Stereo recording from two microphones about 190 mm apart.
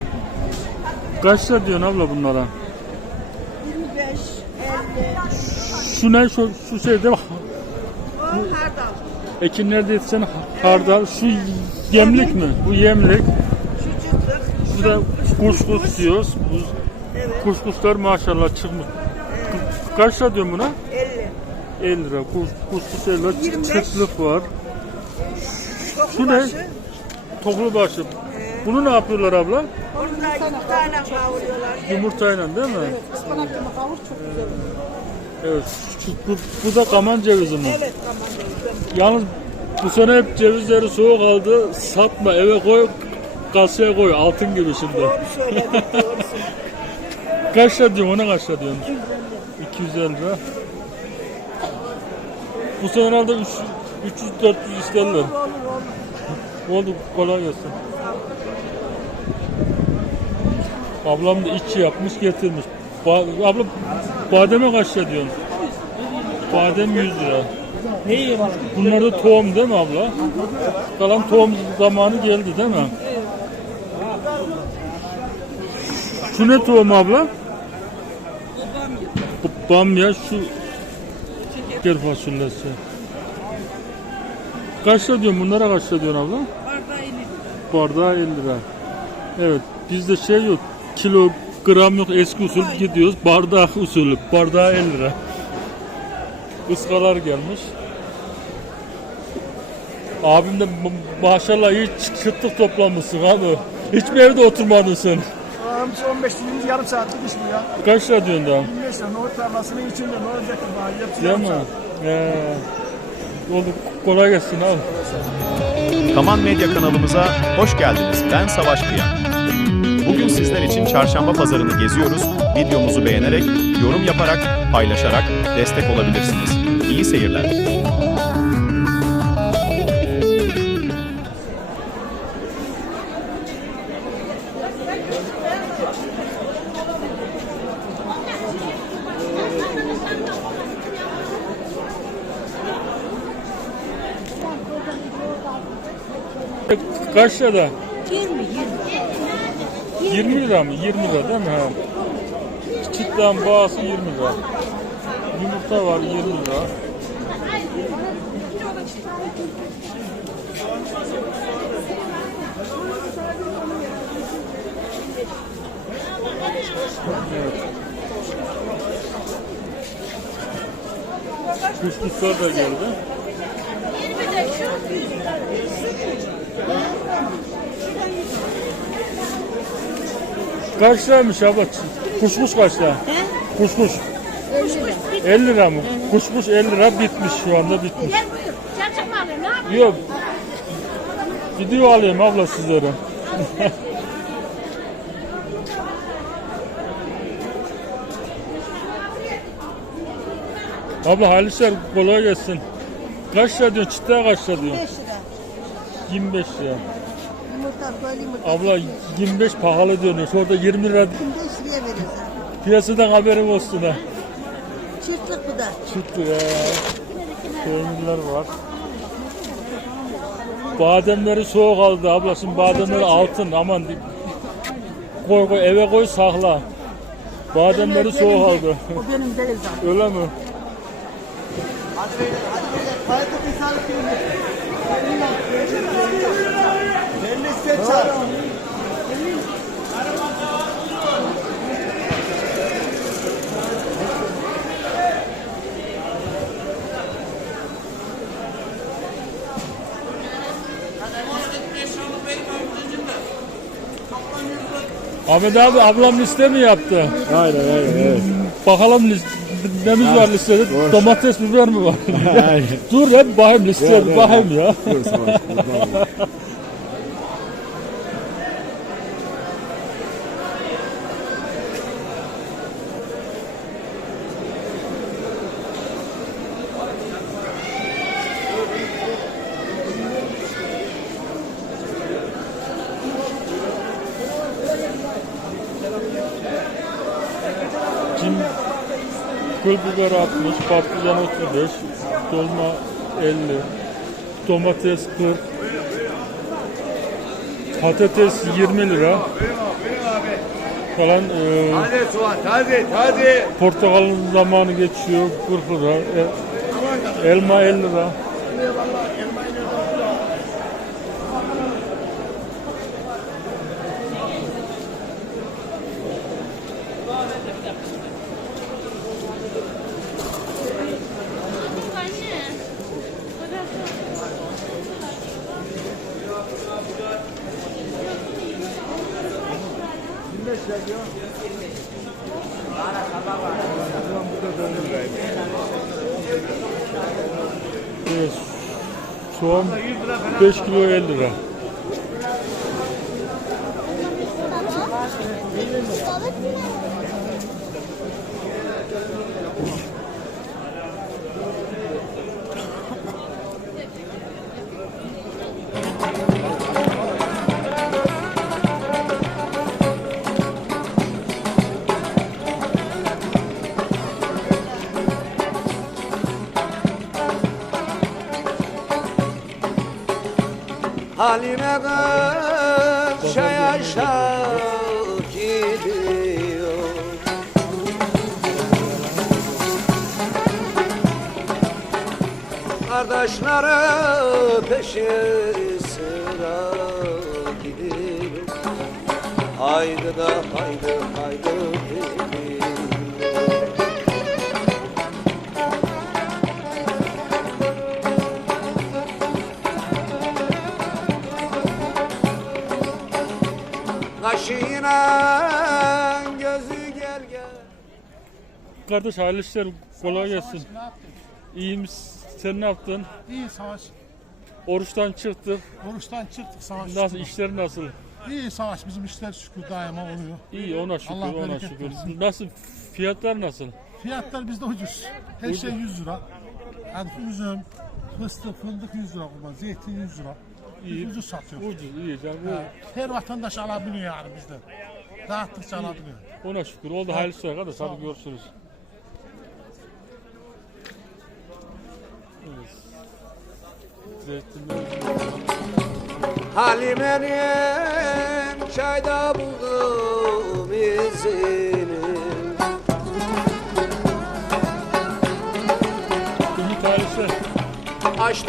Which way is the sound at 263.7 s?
40° right (ahead or behind).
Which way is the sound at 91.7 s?
35° right (ahead or behind).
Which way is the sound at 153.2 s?
30° right (ahead or behind).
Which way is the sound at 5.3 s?
15° right (ahead or behind).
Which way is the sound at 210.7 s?
50° right (ahead or behind).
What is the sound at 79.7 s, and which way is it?
A man's voice, 35° right (ahead or behind).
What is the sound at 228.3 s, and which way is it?
Speech, 30° right (ahead or behind).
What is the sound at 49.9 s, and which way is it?
Speech, 30° right (ahead or behind).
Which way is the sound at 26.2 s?
15° right (ahead or behind).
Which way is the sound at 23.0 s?
20° right (ahead or behind).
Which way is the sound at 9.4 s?
25° right (ahead or behind).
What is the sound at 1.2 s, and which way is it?
A man's voice, 20° right (ahead or behind).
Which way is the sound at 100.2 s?
50° right (ahead or behind).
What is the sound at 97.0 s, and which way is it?
A man's voice, 35° right (ahead or behind).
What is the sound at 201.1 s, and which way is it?
Speech, 55° right (ahead or behind).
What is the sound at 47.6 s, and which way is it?
Speech, 40° right (ahead or behind).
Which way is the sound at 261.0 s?
25° right (ahead or behind).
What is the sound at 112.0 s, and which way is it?
A man's voice, 60° right (ahead or behind).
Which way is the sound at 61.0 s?
35° right (ahead or behind).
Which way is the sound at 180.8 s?
60° right (ahead or behind).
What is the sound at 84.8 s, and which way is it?
Speech, 30° right (ahead or behind).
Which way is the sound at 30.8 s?
55° right (ahead or behind).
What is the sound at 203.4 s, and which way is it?
Speech, 45° right (ahead or behind).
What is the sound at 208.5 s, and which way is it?
Speech, 45° right (ahead or behind).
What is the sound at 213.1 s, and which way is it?
Speech, 50° right (ahead or behind).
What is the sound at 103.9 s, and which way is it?
A man's voice, 75° right (ahead or behind).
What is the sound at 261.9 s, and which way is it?
Speech, 40° right (ahead or behind).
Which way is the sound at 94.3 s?
55° right (ahead or behind).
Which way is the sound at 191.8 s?
45° right (ahead or behind).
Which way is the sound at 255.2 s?
50° right (ahead or behind).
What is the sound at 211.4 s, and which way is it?
Speech, 20° right (ahead or behind).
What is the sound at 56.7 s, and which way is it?
Speech, 35° right (ahead or behind).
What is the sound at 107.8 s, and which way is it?
A man's voice, 35° right (ahead or behind).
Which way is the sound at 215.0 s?
25° right (ahead or behind).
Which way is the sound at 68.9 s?
35° right (ahead or behind).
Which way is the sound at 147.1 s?
50° right (ahead or behind).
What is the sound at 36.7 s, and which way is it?
Speech, 25° right (ahead or behind).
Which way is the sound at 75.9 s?
15° right (ahead or behind).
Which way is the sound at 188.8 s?
Centre (ahead or behind).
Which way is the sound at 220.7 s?
35° right (ahead or behind).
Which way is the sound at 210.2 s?
70° right (ahead or behind).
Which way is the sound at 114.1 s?
80° right.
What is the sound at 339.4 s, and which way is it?
A man's voice, 30° right (ahead or behind).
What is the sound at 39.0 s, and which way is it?
Speech, 30° right (ahead or behind).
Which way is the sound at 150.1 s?
40° right (ahead or behind).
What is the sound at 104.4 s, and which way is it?
Speech, 50° right (ahead or behind).